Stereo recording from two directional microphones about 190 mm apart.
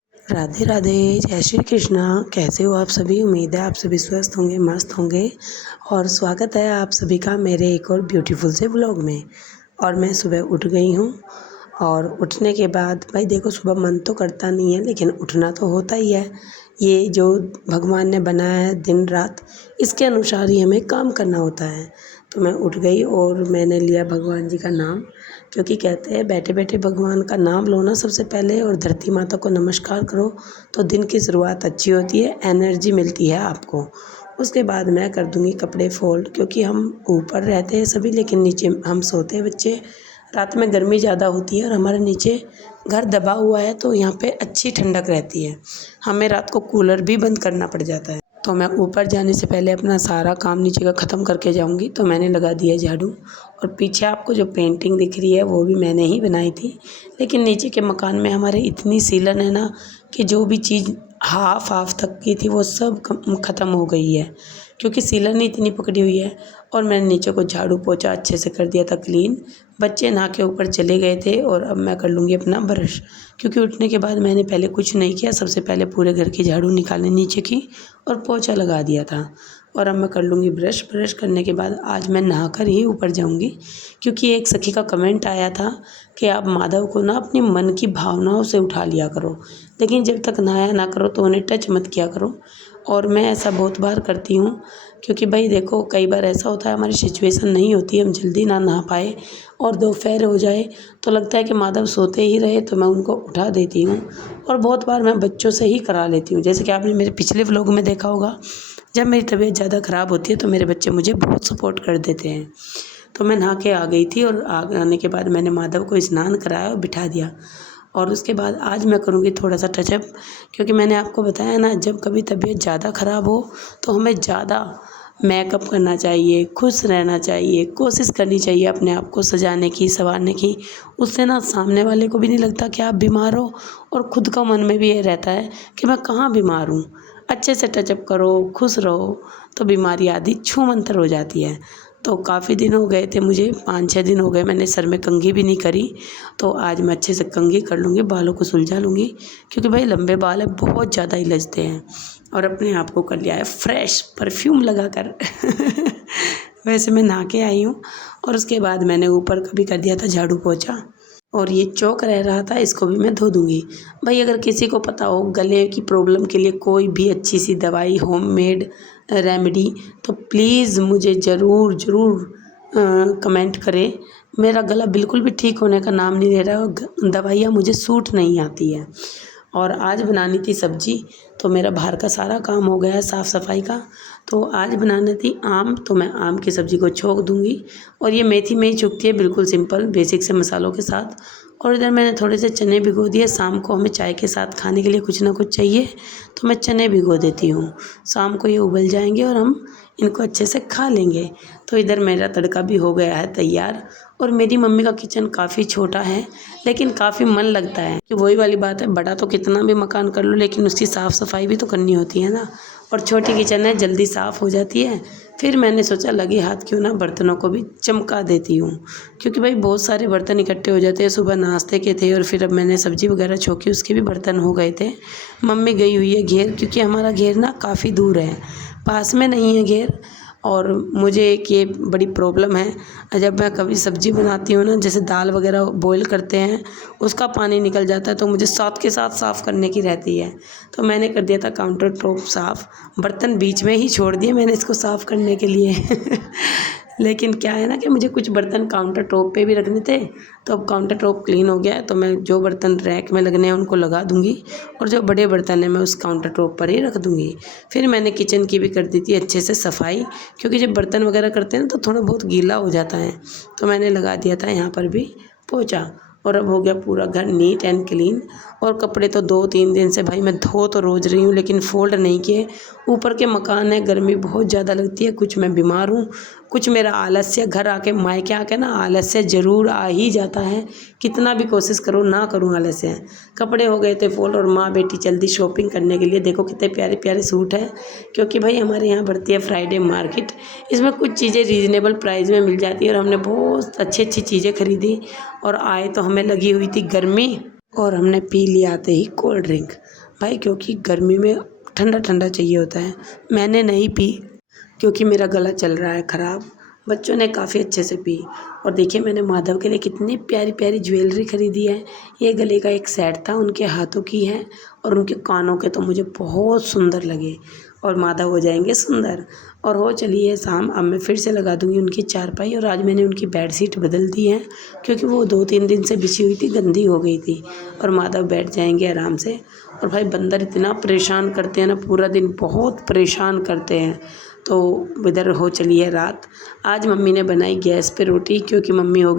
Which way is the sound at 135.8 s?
55° left (ahead or behind).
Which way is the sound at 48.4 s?
45° left (ahead or behind).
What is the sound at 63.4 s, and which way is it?
A woman's voice, 40° left (ahead or behind).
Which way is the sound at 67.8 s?
35° left (ahead or behind).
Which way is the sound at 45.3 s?
30° left (ahead or behind).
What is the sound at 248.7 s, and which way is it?
Speech, 45° left (ahead or behind).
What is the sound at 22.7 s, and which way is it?
Speech, 45° left (ahead or behind).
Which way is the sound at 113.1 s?
45° left (ahead or behind).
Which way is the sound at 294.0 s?
35° left (ahead or behind).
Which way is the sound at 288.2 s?
35° left (ahead or behind).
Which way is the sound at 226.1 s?
55° left (ahead or behind).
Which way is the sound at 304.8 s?
40° left (ahead or behind).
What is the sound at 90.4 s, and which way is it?
A woman's voice, 35° left (ahead or behind).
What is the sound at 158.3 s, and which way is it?
Speech, 50° left (ahead or behind).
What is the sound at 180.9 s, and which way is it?
A woman's voice, 35° left (ahead or behind).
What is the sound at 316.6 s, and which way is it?
Speech, 40° left (ahead or behind).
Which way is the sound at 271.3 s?
50° left (ahead or behind).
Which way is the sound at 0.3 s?
50° left (ahead or behind).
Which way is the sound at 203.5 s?
45° left (ahead or behind).